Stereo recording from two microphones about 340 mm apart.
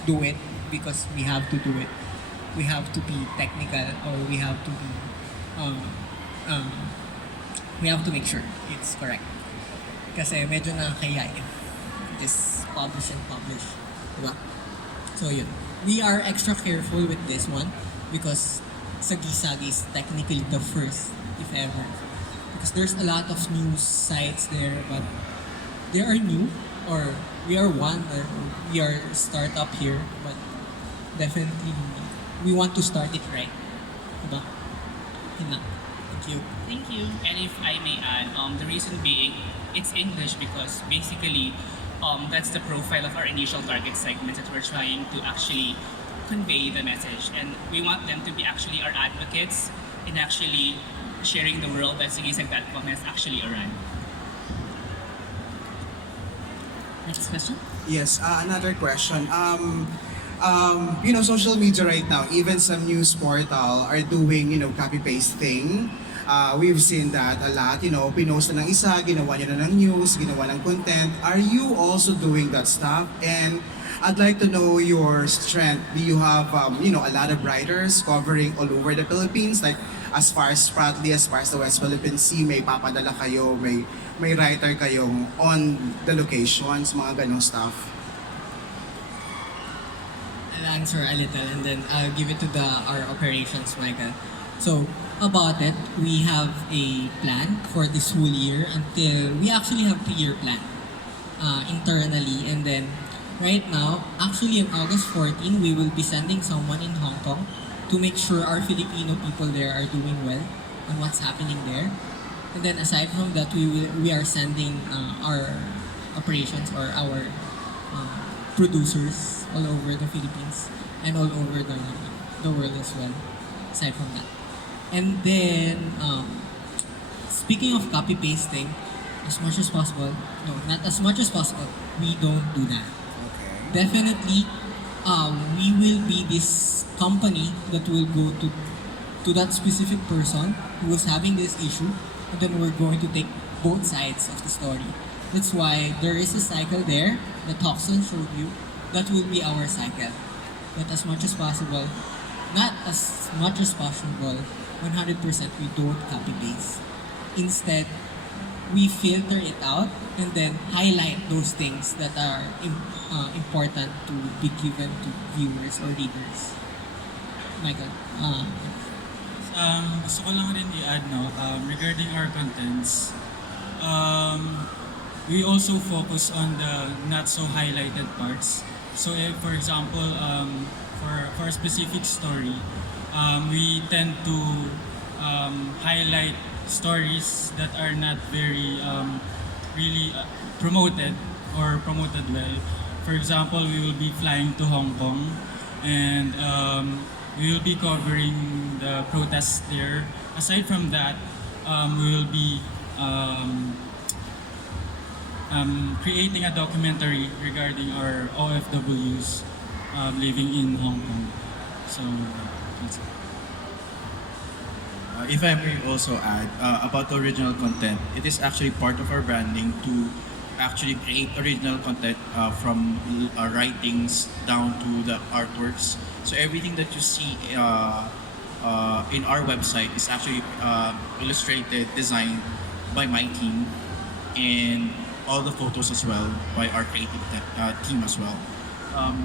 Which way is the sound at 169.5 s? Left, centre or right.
Left.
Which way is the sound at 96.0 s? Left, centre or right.
Centre.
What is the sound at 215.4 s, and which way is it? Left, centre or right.
Speech, left.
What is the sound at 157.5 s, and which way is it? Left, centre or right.
A woman's voice, centre.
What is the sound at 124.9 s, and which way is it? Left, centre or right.
Speech, centre.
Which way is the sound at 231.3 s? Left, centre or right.
Left.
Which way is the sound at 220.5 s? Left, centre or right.
Left.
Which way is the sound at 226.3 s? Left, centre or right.
Left.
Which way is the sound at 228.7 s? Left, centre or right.
Left.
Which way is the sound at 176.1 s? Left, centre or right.
Left.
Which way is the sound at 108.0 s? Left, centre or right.
Centre.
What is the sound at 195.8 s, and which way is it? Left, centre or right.
Speech, left.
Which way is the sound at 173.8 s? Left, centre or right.
Left.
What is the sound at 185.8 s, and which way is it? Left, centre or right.
Speech, left.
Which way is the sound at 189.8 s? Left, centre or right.
Left.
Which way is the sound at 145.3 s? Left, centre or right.
Centre.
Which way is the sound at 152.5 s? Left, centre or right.
Centre.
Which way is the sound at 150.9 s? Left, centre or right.
Centre.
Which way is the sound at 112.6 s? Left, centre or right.
Centre.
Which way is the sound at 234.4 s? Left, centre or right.
Left.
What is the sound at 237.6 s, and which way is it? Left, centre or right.
Speech, left.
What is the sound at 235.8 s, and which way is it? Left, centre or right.
Speech, left.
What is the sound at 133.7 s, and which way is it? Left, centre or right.
Speech, centre.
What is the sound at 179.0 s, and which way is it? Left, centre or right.
Speech, left.